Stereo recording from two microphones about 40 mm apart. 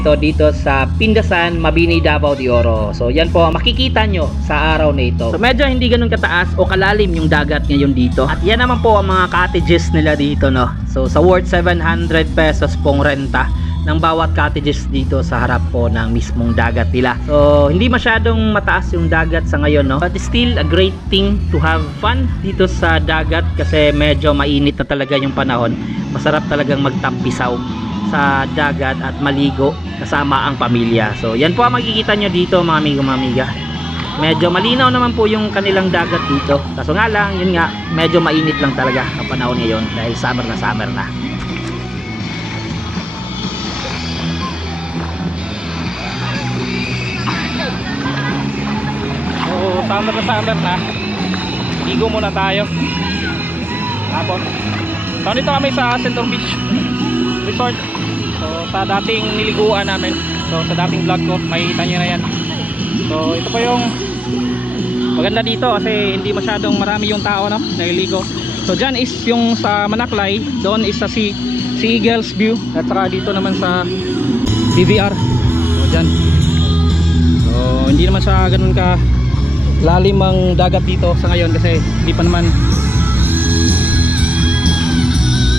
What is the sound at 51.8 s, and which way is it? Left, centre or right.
Speech, right.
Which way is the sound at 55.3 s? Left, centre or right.
Right.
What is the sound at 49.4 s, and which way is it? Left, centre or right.
Vehicle, right.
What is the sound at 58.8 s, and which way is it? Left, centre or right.
Speech, right.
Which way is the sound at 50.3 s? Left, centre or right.
Right.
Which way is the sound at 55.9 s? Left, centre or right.
Right.